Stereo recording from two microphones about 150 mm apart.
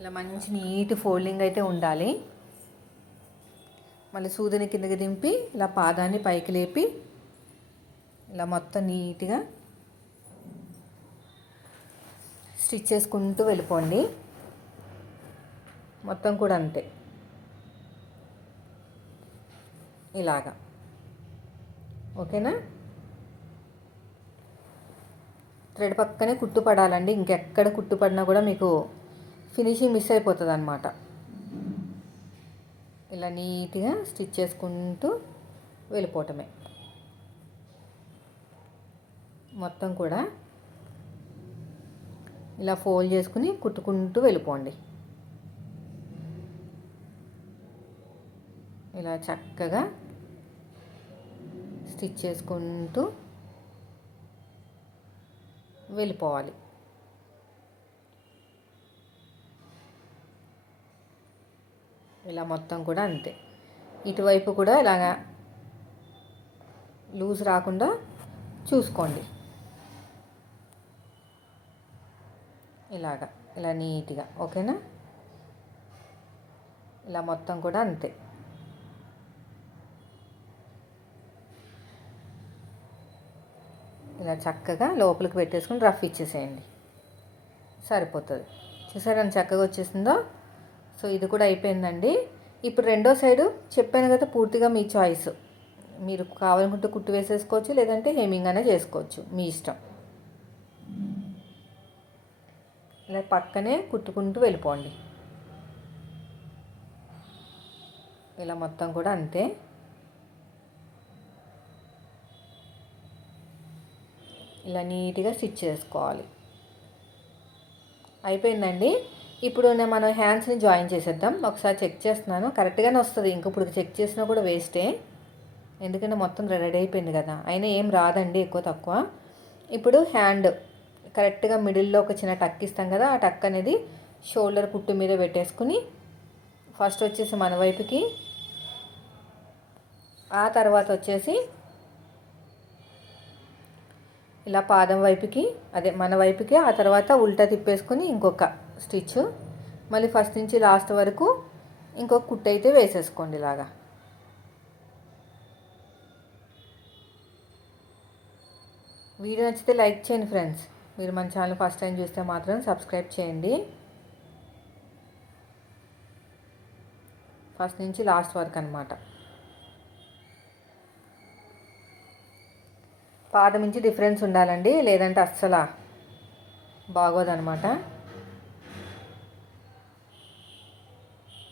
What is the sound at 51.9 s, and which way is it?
A woman's voice, 25° left (ahead or behind).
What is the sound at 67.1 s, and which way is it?
A woman's voice, 30° left (ahead or behind).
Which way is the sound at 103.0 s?
30° left (ahead or behind).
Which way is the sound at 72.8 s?
30° left (ahead or behind).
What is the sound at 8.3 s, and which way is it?
A woman's voice, 20° left (ahead or behind).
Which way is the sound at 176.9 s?
30° left (ahead or behind).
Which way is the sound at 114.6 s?
35° left (ahead or behind).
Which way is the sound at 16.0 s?
25° left (ahead or behind).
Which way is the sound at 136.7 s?
30° left (ahead or behind).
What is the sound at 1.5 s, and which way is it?
A woman's voice, 15° left (ahead or behind).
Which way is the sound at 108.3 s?
30° left (ahead or behind).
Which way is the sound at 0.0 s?
10° right (ahead or behind).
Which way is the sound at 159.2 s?
25° left (ahead or behind).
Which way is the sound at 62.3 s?
30° left (ahead or behind).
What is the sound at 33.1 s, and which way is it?
A woman's voice, 30° left (ahead or behind).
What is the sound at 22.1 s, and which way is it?
A woman's voice, 30° left (ahead or behind).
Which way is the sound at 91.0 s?
30° left (ahead or behind).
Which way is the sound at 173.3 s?
20° left (ahead or behind).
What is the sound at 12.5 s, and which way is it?
A woman's voice, 25° left (ahead or behind).